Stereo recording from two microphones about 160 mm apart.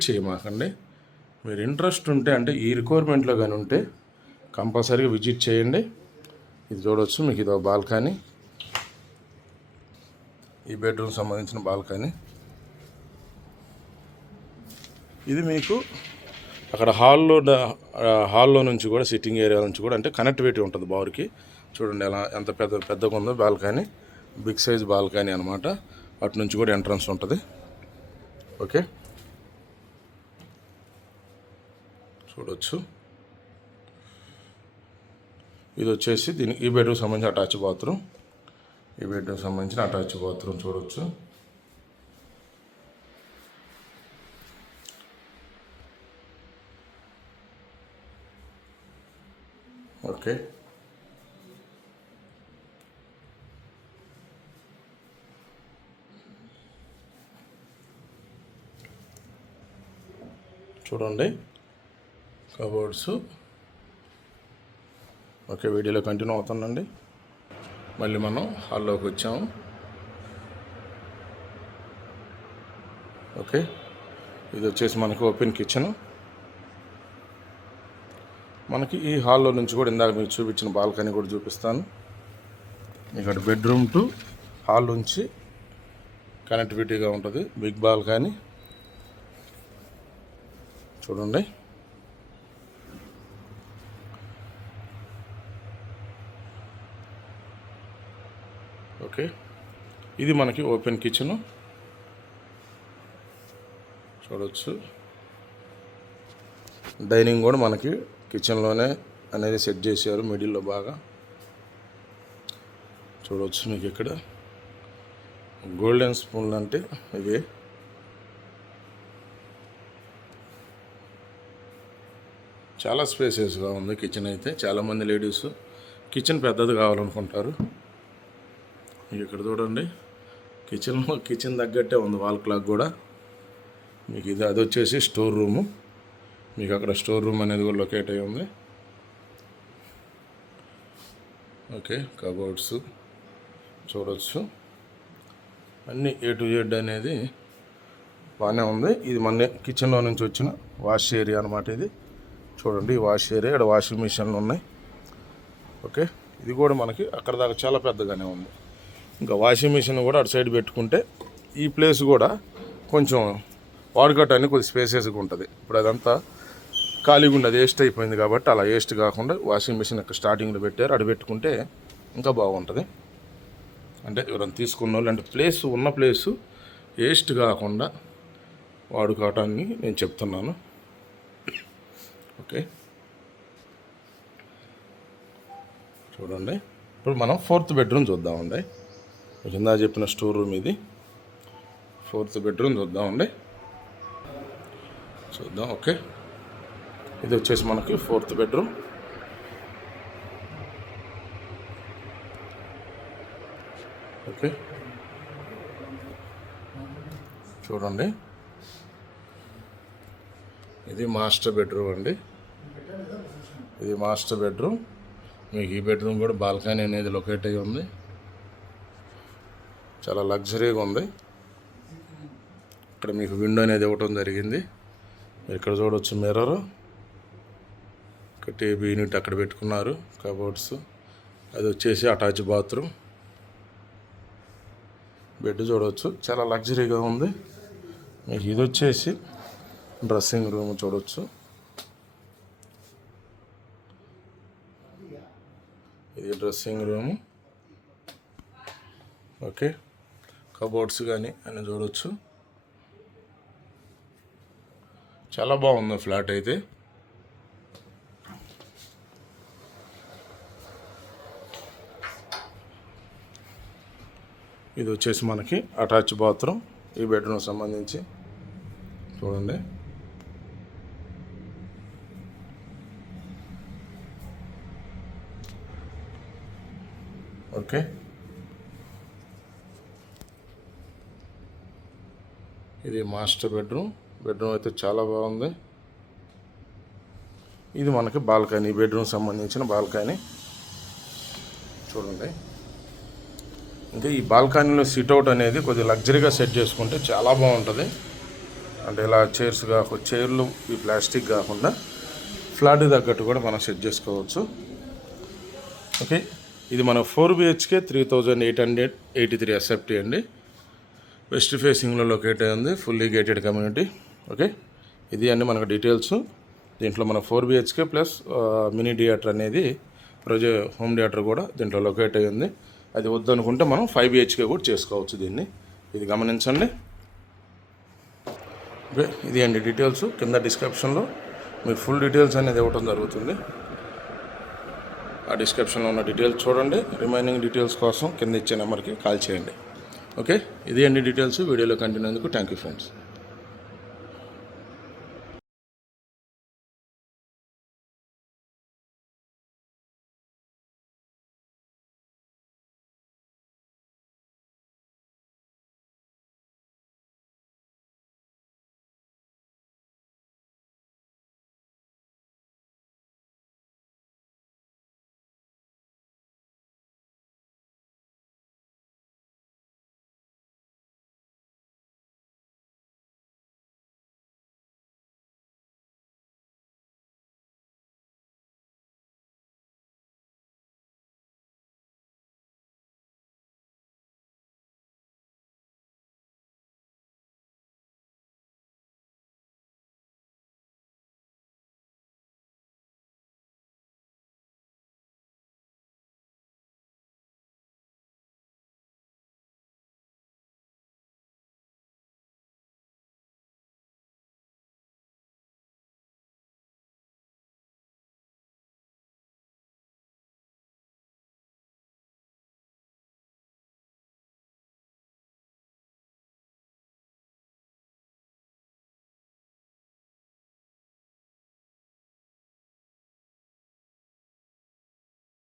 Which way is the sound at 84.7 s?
15° right (ahead or behind).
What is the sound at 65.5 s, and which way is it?
Speech, 10° right (ahead or behind).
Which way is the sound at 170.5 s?
25° right (ahead or behind).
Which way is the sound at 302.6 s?
20° right (ahead or behind).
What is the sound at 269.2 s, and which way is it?
Speech, 30° left (ahead or behind).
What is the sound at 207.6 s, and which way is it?
Speech, 15° right (ahead or behind).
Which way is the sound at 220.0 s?
10° right (ahead or behind).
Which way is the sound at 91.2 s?
10° right (ahead or behind).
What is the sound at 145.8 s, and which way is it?
Speech, 15° right (ahead or behind).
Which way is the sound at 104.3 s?
10° right (ahead or behind).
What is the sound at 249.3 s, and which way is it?
Speech, 10° right (ahead or behind).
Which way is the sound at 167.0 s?
20° right (ahead or behind).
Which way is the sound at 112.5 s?
10° right (ahead or behind).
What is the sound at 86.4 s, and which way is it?
Speech, 5° right (ahead or behind).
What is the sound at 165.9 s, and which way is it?
A man's voice, 20° left (ahead or behind).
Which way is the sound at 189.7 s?
15° right (ahead or behind).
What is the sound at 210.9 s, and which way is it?
Speech, 15° right (ahead or behind).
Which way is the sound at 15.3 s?
15° right (ahead or behind).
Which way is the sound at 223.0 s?
10° right (ahead or behind).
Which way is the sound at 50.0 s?
15° right (ahead or behind).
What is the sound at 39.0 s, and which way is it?
A man's voice, 10° right (ahead or behind).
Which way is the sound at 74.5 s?
20° right (ahead or behind).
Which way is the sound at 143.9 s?
15° right (ahead or behind).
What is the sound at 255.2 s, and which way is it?
Speech, 5° right (ahead or behind).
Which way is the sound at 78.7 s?
25° right (ahead or behind).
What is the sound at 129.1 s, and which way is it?
Speech, 10° right (ahead or behind).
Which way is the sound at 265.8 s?
5° right (ahead or behind).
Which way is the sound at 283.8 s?
10° right (ahead or behind).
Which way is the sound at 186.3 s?
15° right (ahead or behind).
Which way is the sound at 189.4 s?
30° right (ahead or behind).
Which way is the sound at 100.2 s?
10° right (ahead or behind).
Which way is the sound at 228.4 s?
10° right (ahead or behind).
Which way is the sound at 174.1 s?
10° right (ahead or behind).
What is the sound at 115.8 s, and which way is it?
Speech, 10° right (ahead or behind).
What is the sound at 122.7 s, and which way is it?
Speech, 5° right (ahead or behind).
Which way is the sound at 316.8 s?
15° right (ahead or behind).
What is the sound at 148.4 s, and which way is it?
Speech, 20° right (ahead or behind).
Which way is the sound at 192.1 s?
5° right (ahead or behind).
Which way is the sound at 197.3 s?
20° right (ahead or behind).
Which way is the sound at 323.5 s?
10° right (ahead or behind).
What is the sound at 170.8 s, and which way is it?
Speech, 50° right (ahead or behind).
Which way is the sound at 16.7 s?
10° right (ahead or behind).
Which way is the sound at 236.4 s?
15° right (ahead or behind).